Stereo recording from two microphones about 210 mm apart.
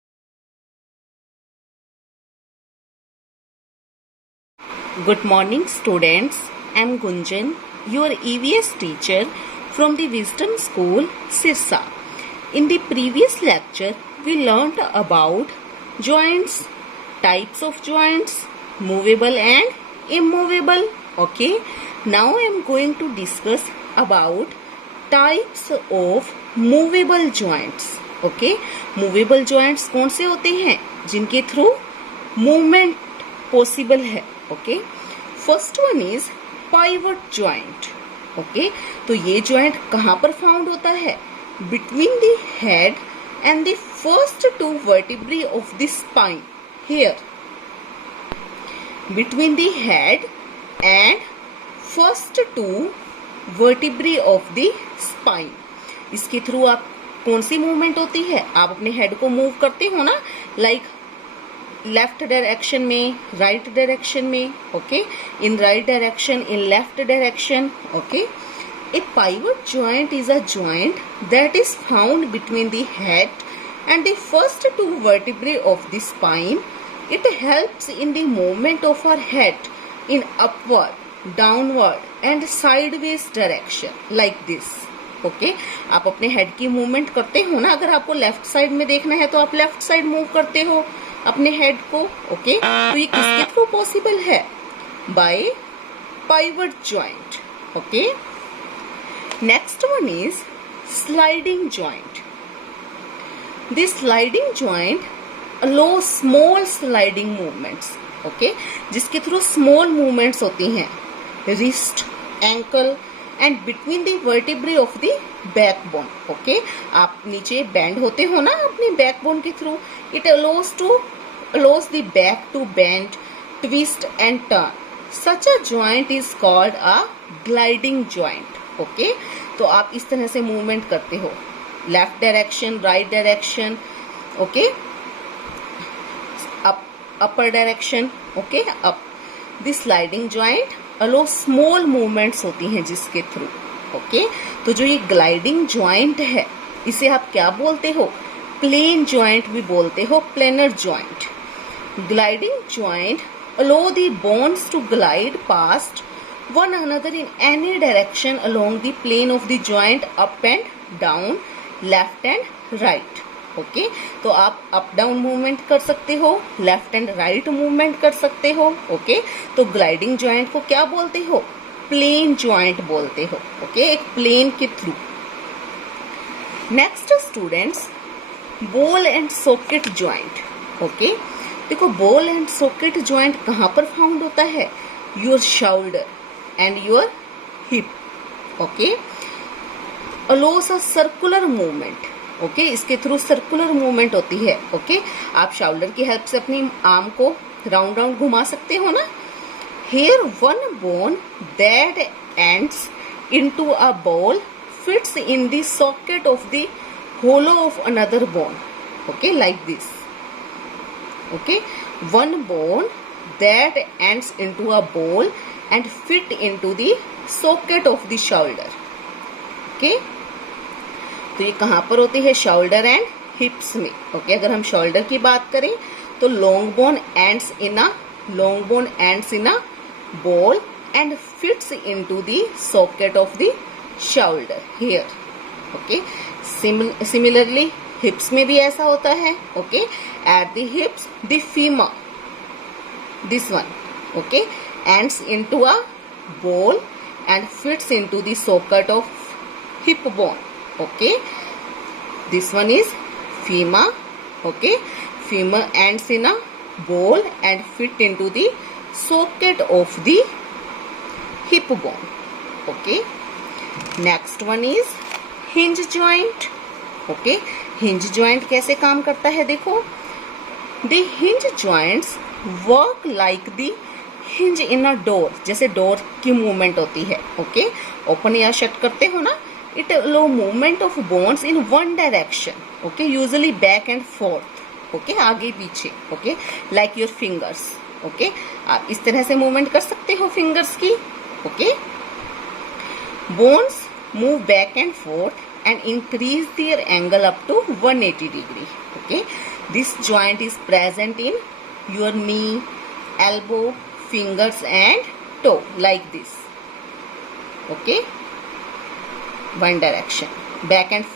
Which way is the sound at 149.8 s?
75° left (ahead or behind).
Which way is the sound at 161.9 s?
70° left (ahead or behind).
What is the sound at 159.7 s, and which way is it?
Speech, 75° left (ahead or behind).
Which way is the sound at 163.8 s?
70° left (ahead or behind).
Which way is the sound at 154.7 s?
75° left (ahead or behind).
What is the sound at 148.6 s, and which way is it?
A woman's voice, 40° left (ahead or behind).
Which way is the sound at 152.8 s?
70° left (ahead or behind).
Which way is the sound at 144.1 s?
65° left (ahead or behind).